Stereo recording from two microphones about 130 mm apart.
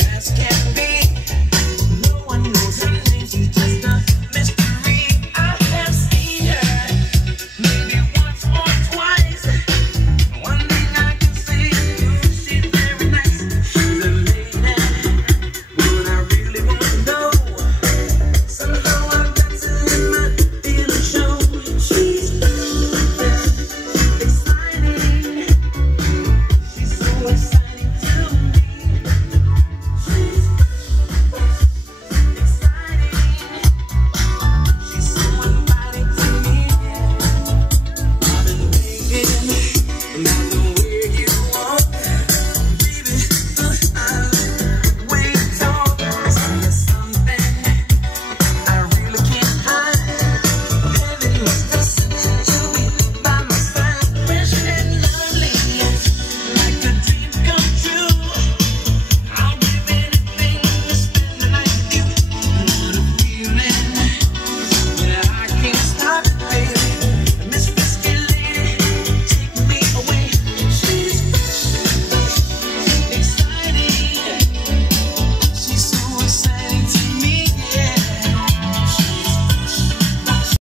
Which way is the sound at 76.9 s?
25° right (ahead or behind).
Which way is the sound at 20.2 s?
25° right (ahead or behind).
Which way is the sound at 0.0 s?
25° right (ahead or behind).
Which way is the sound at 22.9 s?
40° right (ahead or behind).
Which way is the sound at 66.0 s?
15° right (ahead or behind).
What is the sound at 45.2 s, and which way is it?
Music, 25° right (ahead or behind).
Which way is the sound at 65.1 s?
65° right (ahead or behind).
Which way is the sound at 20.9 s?
50° right (ahead or behind).